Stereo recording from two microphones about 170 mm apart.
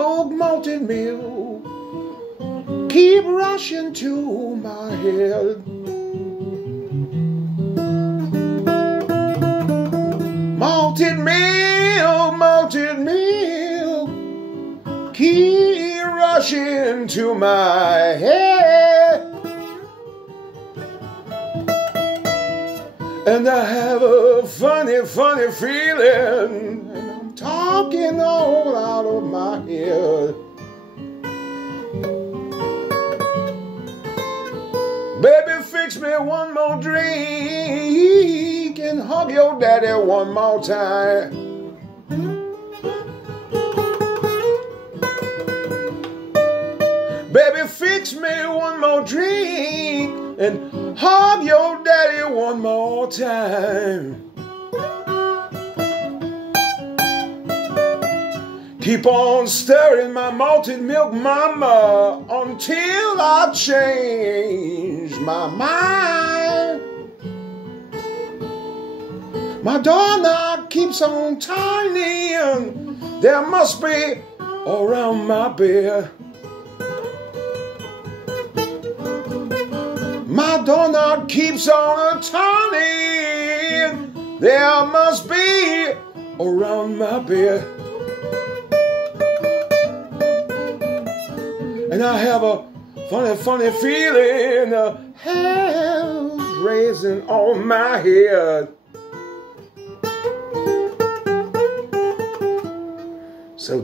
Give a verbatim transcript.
Old malted milk keep rushing to my head. Malted milk, malted milk keep rushing to my head. And I have a funny, funny feeling, and I'm talking all out of my head. Baby, fix me one more drink and hug your daddy one more time. Baby, fix me one more drink and hug your daddy one more time. Keep on stirring my malted milk, mama, until I change my mind. My door knob keeps on turning. There must be around my bed. My door knob keeps on turning. There must be around my bed. And I have a funny, funny feeling of hell's raising on my head. So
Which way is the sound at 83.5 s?
Centre (ahead or behind).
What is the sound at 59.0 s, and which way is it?
Music, 5° left (ahead or behind).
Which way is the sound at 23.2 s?
5° left (ahead or behind).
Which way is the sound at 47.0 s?
5° left (ahead or behind).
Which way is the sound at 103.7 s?
5° left (ahead or behind).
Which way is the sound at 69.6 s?
Centre (ahead or behind).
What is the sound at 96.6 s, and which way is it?
Speech, 10° left (ahead or behind).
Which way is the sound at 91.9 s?
Centre (ahead or behind).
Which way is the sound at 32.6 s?
35° right (ahead or behind).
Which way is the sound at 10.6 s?
5° left (ahead or behind).